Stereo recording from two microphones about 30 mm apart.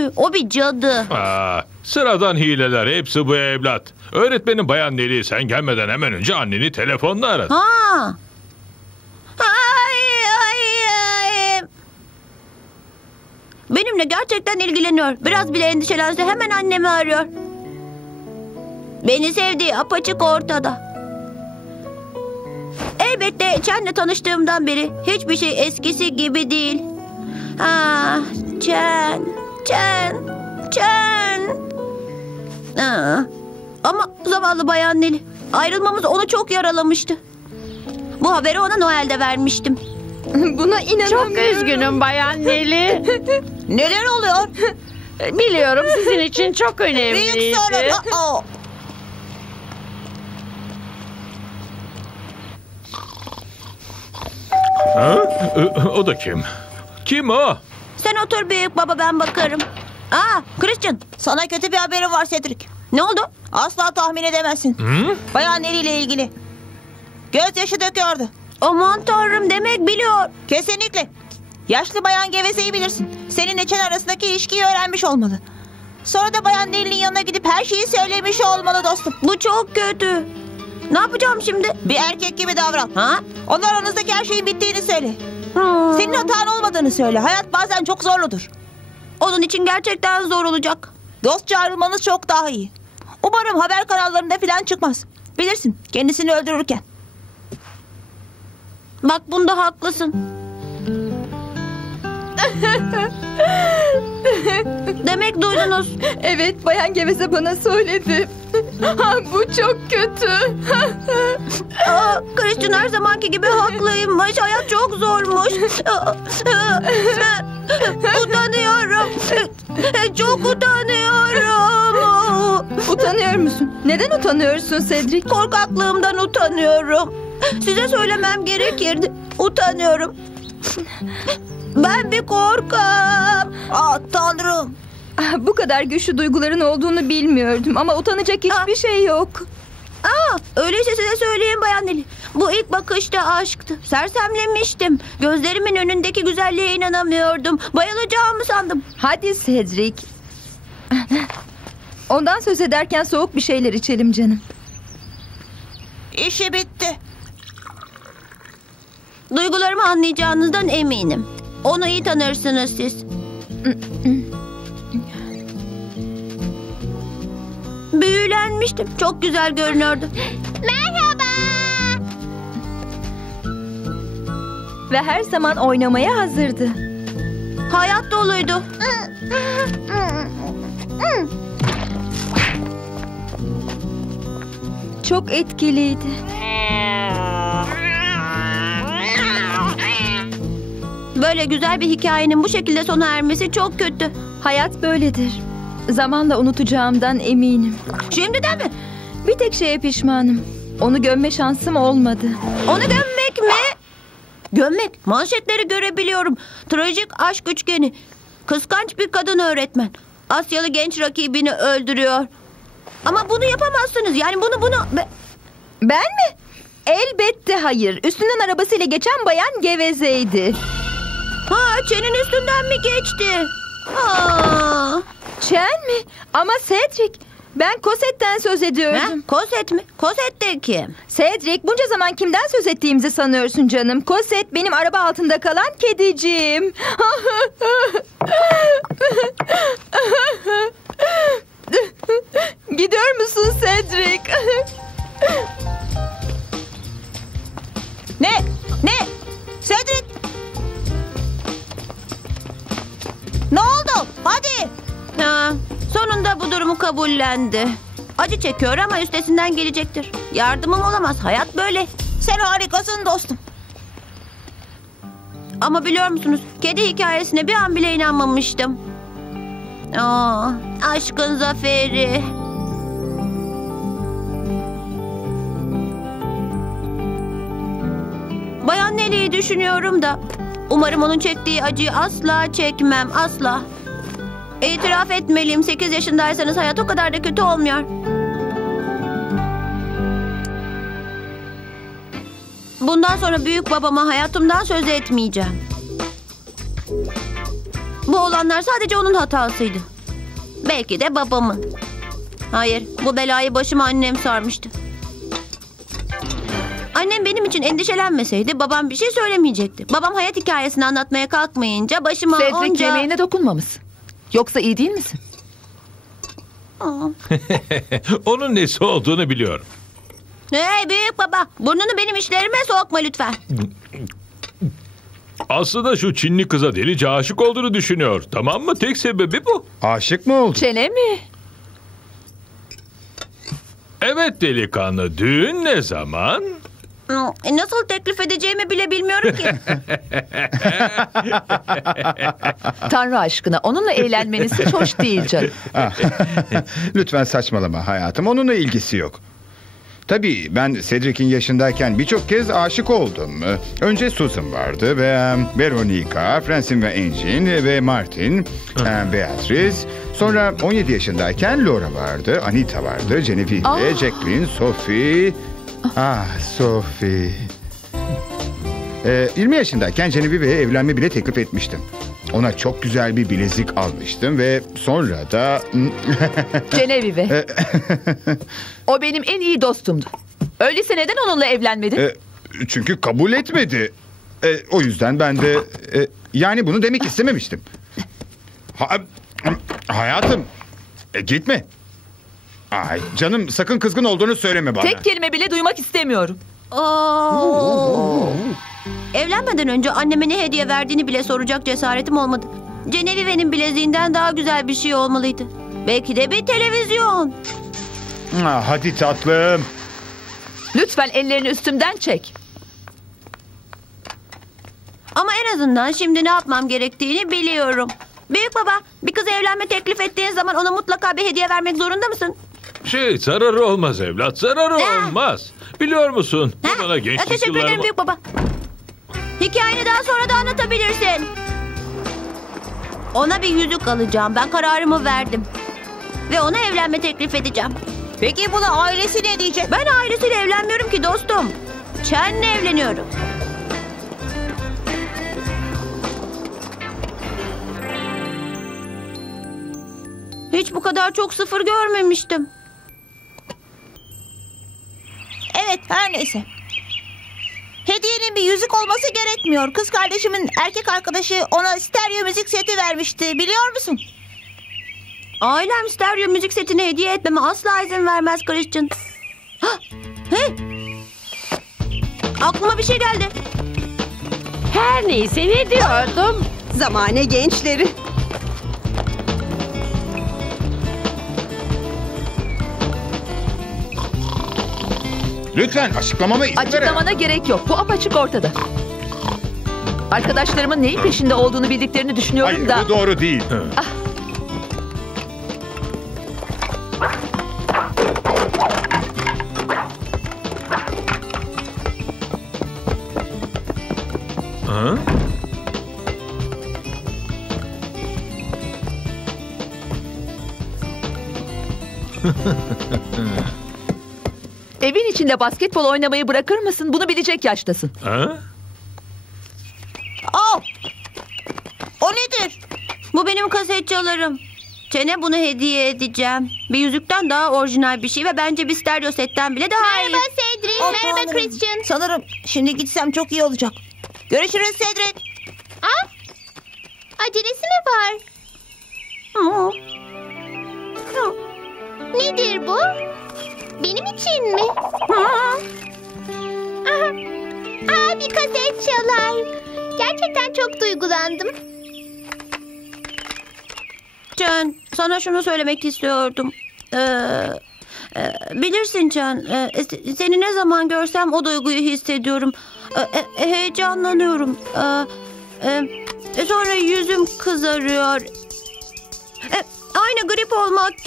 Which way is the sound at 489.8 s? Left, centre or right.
Left.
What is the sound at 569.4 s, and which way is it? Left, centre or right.
Speech, left.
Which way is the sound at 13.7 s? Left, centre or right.
Left.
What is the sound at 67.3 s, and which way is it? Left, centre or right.
Speech, left.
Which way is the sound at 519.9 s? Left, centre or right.
Left.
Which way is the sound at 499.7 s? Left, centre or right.
Left.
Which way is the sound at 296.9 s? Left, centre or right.
Left.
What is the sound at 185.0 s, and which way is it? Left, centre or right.
Music, left.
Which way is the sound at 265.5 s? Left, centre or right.
Left.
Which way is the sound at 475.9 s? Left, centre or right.
Left.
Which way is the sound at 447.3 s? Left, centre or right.
Left.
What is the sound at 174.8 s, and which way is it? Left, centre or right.
A woman's voice, left.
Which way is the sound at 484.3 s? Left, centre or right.
Left.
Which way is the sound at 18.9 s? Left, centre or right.
Left.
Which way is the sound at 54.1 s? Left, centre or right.
Left.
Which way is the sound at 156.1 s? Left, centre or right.
Left.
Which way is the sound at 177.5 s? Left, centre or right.
Left.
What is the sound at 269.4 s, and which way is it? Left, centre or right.
Music, left.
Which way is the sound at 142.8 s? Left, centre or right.
Left.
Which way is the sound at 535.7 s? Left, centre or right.
Left.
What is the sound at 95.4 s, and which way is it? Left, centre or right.
Speech, left.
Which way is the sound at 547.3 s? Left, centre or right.
Left.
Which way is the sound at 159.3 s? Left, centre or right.
Left.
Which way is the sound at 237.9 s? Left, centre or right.
Left.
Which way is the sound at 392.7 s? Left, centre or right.
Left.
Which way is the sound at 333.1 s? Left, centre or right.
Left.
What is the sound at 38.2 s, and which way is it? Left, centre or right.
Speech, left.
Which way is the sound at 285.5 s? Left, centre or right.
Left.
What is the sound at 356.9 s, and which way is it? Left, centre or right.
Speech, left.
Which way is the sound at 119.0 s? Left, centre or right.
Left.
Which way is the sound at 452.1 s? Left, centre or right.
Left.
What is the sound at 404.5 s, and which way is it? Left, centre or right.
Speech, left.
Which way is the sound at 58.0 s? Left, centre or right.
Left.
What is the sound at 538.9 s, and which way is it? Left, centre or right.
Music, left.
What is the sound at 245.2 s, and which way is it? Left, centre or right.
Music, left.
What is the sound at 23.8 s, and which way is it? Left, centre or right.
Speech, left.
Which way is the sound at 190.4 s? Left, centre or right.
Left.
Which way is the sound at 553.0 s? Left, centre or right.
Left.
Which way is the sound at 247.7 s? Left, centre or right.
Left.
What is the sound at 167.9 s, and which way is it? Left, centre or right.
Speech, left.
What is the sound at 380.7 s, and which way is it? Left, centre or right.
Speech, left.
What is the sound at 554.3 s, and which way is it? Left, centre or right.
Speech, left.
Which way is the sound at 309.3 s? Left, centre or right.
Left.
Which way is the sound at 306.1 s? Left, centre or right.
Left.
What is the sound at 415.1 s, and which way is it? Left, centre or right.
A woman's voice, left.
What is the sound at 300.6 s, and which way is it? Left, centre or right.
Speech, left.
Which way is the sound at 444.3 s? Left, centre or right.
Left.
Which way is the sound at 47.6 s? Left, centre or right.
Left.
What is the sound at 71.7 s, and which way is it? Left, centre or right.
A woman's voice, left.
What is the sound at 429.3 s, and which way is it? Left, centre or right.
Speech, left.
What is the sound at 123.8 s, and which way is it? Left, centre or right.
Speech, left.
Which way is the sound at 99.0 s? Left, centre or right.
Left.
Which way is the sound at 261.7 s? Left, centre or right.
Left.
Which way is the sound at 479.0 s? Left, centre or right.
Left.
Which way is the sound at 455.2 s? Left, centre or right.
Left.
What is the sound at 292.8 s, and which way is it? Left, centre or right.
Speech, left.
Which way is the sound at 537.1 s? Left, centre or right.
Left.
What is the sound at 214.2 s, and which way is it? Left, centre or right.
A woman's voice, left.